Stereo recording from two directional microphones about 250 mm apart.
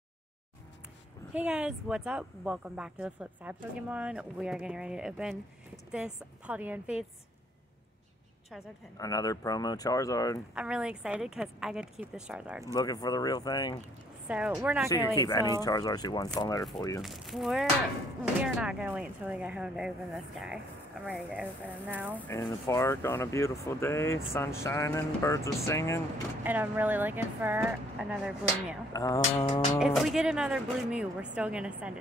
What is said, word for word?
Hey guys, what's up? Welcome back to the Flipside Pokemon. We are getting ready to open this Paldean Fates Charizard pin. Another promo Charizard. I'm really excited because I get to keep this Charizard. Looking for the real thing. So we're not going to wait until... She can keep any Charizard she wants. I'll let her for you. We're, we are not going to wait until we get home to open this guy. I'm ready to open him now. In the park on a beautiful day, sun shining, birds are singing. And I'm really looking for another Blue Mew. Uh, if we get another Blue Mew, we're still going to send it.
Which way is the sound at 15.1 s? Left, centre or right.
Centre.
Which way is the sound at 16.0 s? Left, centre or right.
Centre.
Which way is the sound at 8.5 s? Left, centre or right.
Centre.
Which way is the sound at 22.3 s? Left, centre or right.
Centre.